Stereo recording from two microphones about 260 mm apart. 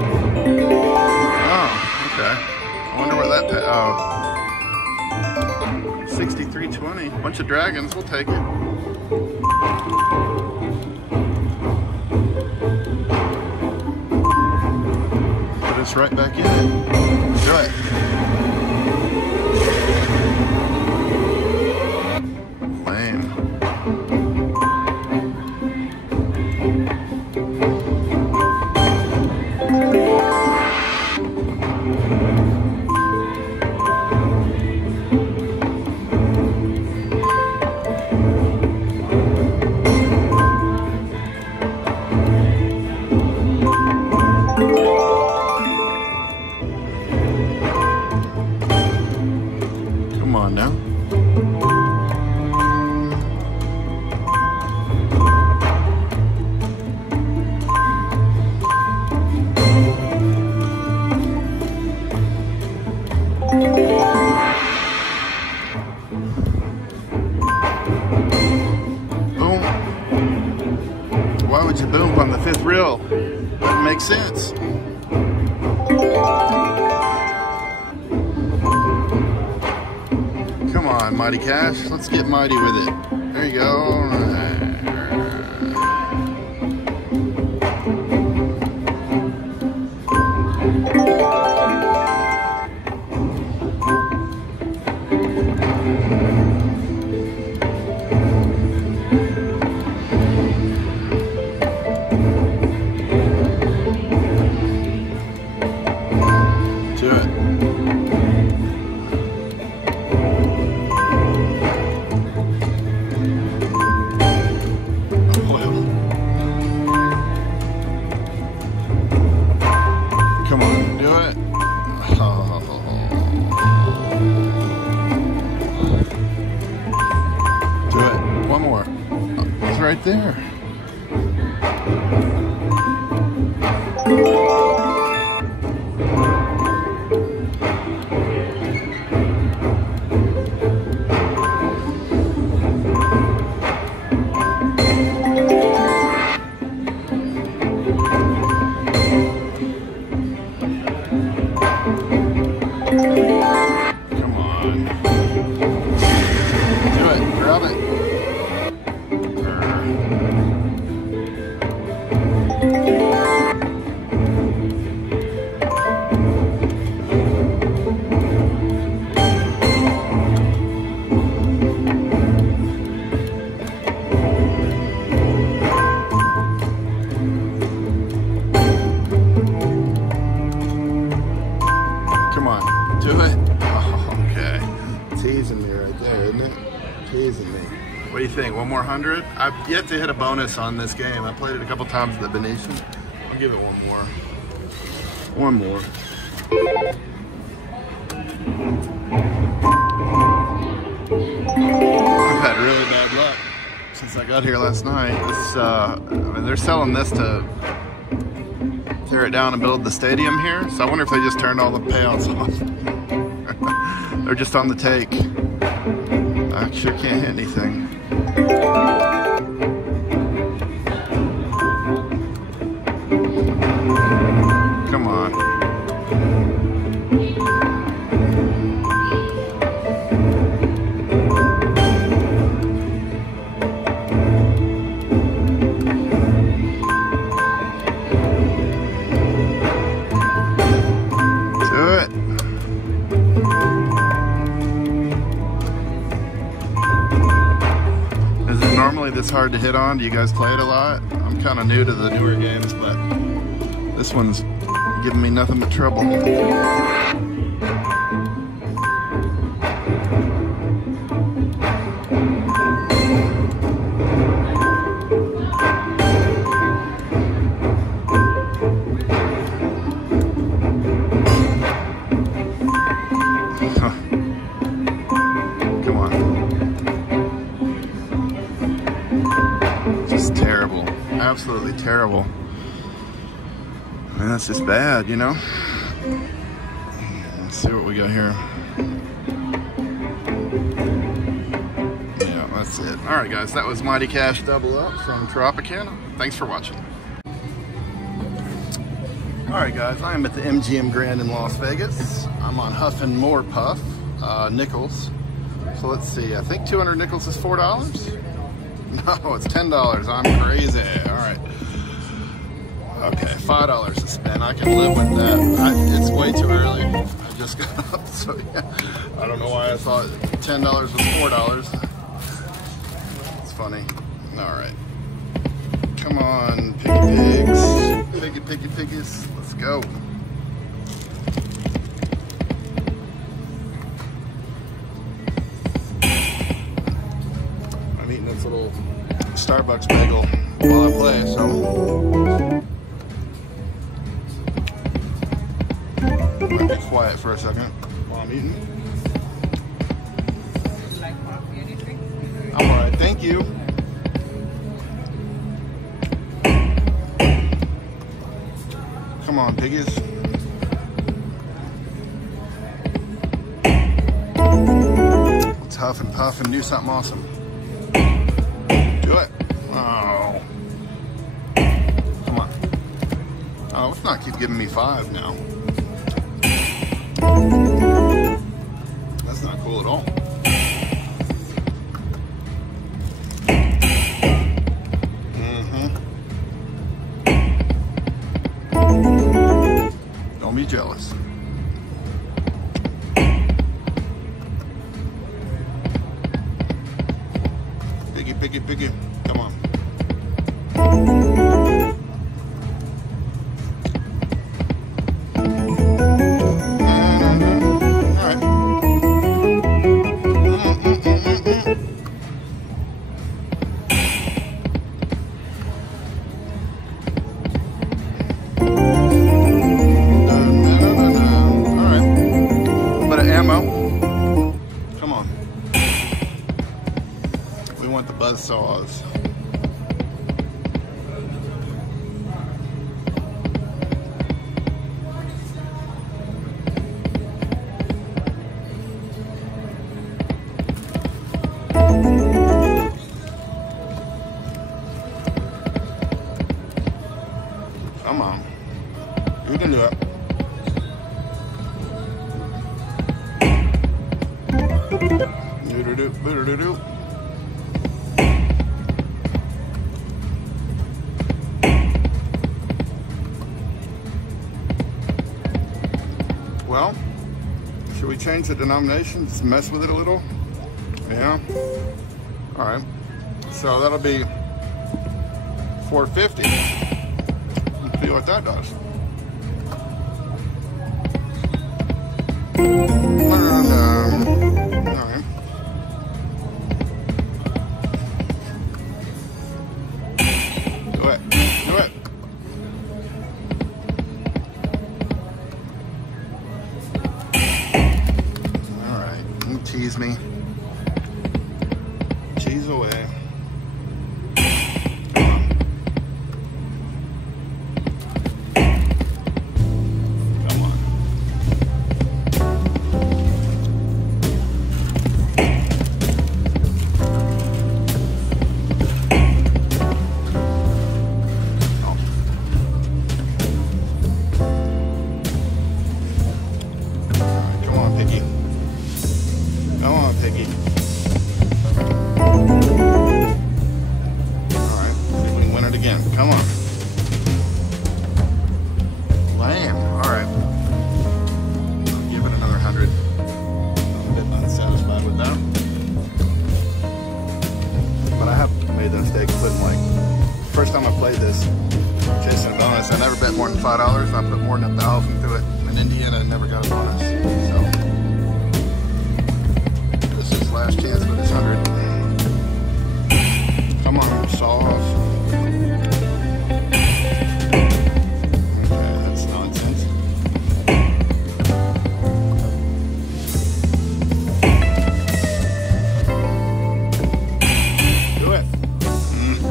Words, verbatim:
okay. I wonder what that, oh. sixty-three twenty. Bunch of dragons, we'll take it. Put us right back in it. Do it. Lame. Come on now. Boom. Why would you boom on the fifth reel? Doesn't make sense. Come on, Mighty Cash. Let's get mighty with it. There you go. Do it. Come on, do it. Oh. Do it. One more. Oh, it's right there. Come on. Do it. Grab it. Come on, do it. Oh, okay. Teasing me right there, isn't it? Teasing me. What do you think? One more hundred? I've yet to hit a bonus on this game. I played it a couple times at the Venetian. I'll give it one more. One more. I've had really bad luck since I got here last night. This, uh, I mean, they're selling this to tear it down and build the stadium here. So I wonder if they just turned all the payouts off. They're just on the take. I sure can't hit anything. Come on. Normally this hard to hit on. Do you guys play it a lot? I'm kind of new to the newer games, but this one's giving me nothing but trouble. Come on. Just terrible. Absolutely terrible. Man, that's just bad, you know? Let's see what we got here. Yeah, that's it. Alright guys, that was Mighty Cash Double Up from Tropicana. Thanks for watching. Alright guys, I am at the M G M Grand in Las Vegas. I'm on Huff and More Puff, uh, nickels. So let's see, I think two hundred nickels is four dollars? No, it's ten dollars, I'm crazy. Alright. Okay, five dollars a spin, I can live with that. I, it's way too early, I just got up, so yeah. I don't know why I thought ten dollars was four dollars. It's funny. Alright. Come on, piggy pigs. Piggy, piggy, piggies. Let's go. I'm eating this little Starbucks bagel while I play, so might be quiet for a second while I'm eating. Would you like coffee, anything? I'm alright, thank you. Come on, piggies. Let's huff and puff and do something awesome. Do it. Oh. Come on. Oh, let's not keep giving me five now. That's not cool at all. Don't be jealous. Piggy, piggy, piggy. Come on. Alright. Come on. We want the buzzsaws. Come on. You can do it. Do-do-do, do-do-do-do. Well, should we change the denomination? Just mess with it a little? Yeah? Alright. So that'll be four fifty. Let's see what that does. And, um, alright. Do it. Do it. Alright. You tease me. Tease away. Come on. Lamb. Alright. I'll give it another hundred. I'm a bit unsatisfied with that. But I have made the mistake of putting, like, first time I played this, chasing a bonus, I never bet more than five dollars. I put more than a thousand to it. In Indiana, I never got a bonus. So, this is last chance for this hundred. Come on, saw off.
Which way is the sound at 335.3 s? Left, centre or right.
Centre.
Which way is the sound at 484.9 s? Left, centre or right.
Left.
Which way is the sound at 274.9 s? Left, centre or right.
Centre.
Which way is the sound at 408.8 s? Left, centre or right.
Centre.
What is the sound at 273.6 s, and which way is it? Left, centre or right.
Music, centre.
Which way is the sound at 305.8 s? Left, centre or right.
Centre.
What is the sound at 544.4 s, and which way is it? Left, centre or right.
Music, left.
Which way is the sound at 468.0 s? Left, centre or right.
Left.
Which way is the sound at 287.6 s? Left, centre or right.
Right.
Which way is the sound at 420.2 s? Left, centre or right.
Left.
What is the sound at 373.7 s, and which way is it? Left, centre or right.
Speech, left.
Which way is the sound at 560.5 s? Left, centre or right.
Centre.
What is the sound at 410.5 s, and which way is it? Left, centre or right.
Music, left.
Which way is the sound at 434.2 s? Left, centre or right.
Centre.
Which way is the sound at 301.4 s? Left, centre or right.
Centre.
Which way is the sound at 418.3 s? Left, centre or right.
Centre.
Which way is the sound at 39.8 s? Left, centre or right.
Centre.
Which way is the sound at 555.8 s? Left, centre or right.
Left.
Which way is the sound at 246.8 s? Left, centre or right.
Centre.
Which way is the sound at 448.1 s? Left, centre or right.
Left.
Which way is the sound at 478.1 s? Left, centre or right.
Left.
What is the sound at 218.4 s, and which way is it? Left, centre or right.
Music, centre.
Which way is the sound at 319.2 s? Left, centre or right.
Left.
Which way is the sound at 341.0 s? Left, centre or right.
Left.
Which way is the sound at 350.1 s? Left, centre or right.
Centre.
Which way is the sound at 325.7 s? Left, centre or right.
Left.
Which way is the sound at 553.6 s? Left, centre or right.
Centre.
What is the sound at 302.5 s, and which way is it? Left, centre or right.
Speech, left.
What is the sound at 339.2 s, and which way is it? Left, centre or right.
Speech, left.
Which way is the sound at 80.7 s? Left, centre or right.
Centre.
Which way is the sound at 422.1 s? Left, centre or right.
Centre.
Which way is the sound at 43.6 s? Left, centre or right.
Centre.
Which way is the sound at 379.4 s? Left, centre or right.
Left.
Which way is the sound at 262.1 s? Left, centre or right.
Centre.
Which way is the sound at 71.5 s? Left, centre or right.
Centre.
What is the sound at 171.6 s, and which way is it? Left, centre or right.
Music, centre.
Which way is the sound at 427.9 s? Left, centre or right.
Left.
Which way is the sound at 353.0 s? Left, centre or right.
Left.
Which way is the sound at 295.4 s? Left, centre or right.
Centre.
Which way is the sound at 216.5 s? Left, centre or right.
Centre.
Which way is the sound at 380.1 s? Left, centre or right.
Centre.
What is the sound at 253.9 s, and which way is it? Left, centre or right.
Speech, left.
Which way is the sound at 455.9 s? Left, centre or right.
Left.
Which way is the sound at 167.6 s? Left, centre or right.
Centre.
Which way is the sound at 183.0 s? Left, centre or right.
Centre.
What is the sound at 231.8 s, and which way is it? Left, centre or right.
Music, centre.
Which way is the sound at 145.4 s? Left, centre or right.
Centre.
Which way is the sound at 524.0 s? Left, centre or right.
Centre.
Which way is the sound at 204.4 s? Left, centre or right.
Centre.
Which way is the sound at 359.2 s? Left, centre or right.
Left.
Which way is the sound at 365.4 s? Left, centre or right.
Centre.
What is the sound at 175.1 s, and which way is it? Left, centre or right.
Music, centre.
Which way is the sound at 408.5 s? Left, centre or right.
Centre.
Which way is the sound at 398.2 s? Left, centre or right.
Left.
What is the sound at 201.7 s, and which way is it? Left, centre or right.
Music, centre.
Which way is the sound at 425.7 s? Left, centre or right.
Centre.